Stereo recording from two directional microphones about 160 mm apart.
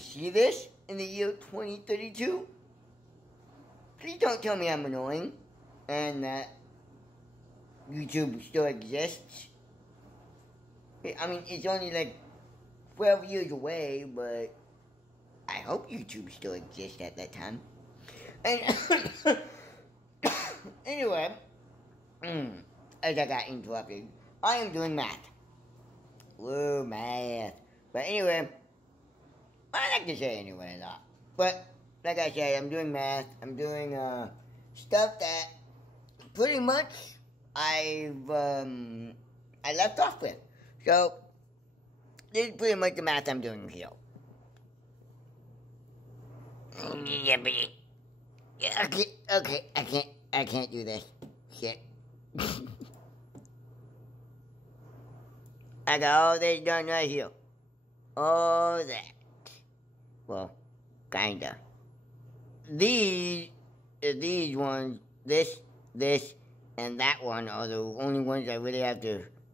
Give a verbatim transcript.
See this in the year twenty thirty-two? Please don't tell me I'm annoying and that YouTube still exists. I mean, it's only like twelve years away, but I hope YouTube still exists at that time. And anyway, as I got interrupted, I am doing math. Whoa, math. But anyway, I like to say anyway a lot. But like I said, I'm doing math. I'm doing uh, stuff that pretty much I've um, I left off with. So this is pretty much the math I'm doing here. Okay, okay, I can't, I can't do this. Shit. I got all this done right here. All that. Well, kinda. These, these ones, this, this, and that one are the only ones I really have to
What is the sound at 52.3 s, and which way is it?
Sneeze, 35° left (ahead or behind).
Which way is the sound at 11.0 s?
10° left (ahead or behind).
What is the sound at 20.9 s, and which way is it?
Speech, 10° left (ahead or behind).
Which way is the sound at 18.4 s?
20° left (ahead or behind).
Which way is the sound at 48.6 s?
10° left (ahead or behind).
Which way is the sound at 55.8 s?
10° left (ahead or behind).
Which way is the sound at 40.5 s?
70° left (ahead or behind).